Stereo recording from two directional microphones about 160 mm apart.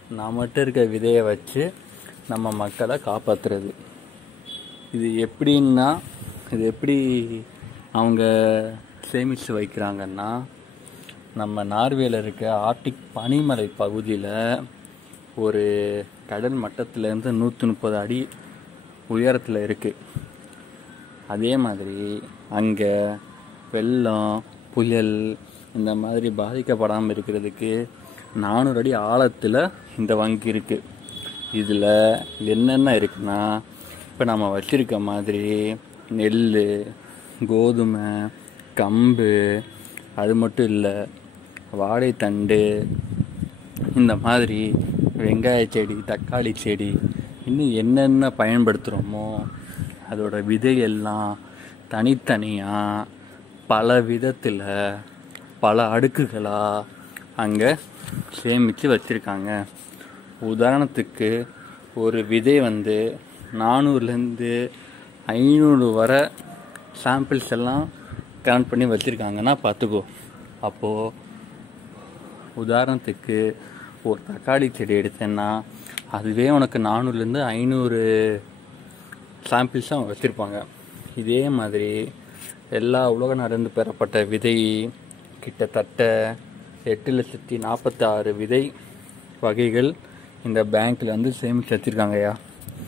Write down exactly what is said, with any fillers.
நான் மட்டும் இருக்க விதையை வச்சு நம்ம மக்களை காப்பாற்றுறது. இது எப்படின்னா இது எப்படி அவங்க சேமித்து வைக்கிறாங்கன்னா, நம்ம நார்வேல இருக்க ஆர்டிக் பனிமலை பகுதியில் ஒரு கடல் மட்டத்திலேருந்து நூற்றி முப்பது அடி உயரத்தில் இருக்குது. அதே மாதிரி அங்கே வெள்ளம் புயல் இந்த மாதிரி பாதிக்கப்படாமல் இருக்கிறதுக்கு நானூறு அடி ஆழத்தில் இந்த வங்கி இருக்குது. இதில் என்னென்ன இருக்குன்னா, இப்போ நம்ம வச்சுருக்க மாதிரி நெல், கோதுமை, கம்பு, அது மட்டும் இல்லை வாழைத்தண்டு, இந்த மாதிரி வெங்காய செடி, தக்காளி செடி, இன்னும் என்னென்ன பயன்படுத்துகிறோமோ அதோட விதையெல்லாம் தனித்தனியாக பல விதத்தில் பல அடுக்குகளாக அங்கே சேமித்து வச்சுருக்காங்க. உதாரணத்துக்கு ஒரு விதை வந்து நானூறுலேருந்து ஐநூறு வரை சாம்பிள்ஸ் எல்லாம் கனெக்ட் பண்ணி வச்சுருக்காங்கன்னா பார்த்துக்கோ. அப்போது உதாரணத்துக்கு ஒரு தக்காளி செடி எடுத்தேன்னா அதுவே உனக்கு நானூறுலேருந்து ஐநூறு சாம்பிள்ஸ் அவங்க வச்சுருப்பாங்க. இதே மாதிரி எல்லா உலக நடந்து பெறப்பட்ட விதை கிட்டத்தட்ட எட்டு லட்சத்தி நாற்பத்தி ஆறு விதை வகைகள் இந்த பேங்க்கில் வந்து சேமித்து வச்சுருக்காங்கய்யா.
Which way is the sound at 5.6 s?
25° right (ahead or behind).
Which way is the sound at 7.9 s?
55° left (ahead or behind).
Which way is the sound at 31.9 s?
20° right (ahead or behind).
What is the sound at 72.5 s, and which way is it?
A man's voice, 35° left (ahead or behind).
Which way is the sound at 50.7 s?
10° right (ahead or behind).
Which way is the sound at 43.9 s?
Centre (ahead or behind).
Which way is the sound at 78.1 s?
10° left (ahead or behind).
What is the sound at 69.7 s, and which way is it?
A man's voice, 40° right (ahead or behind).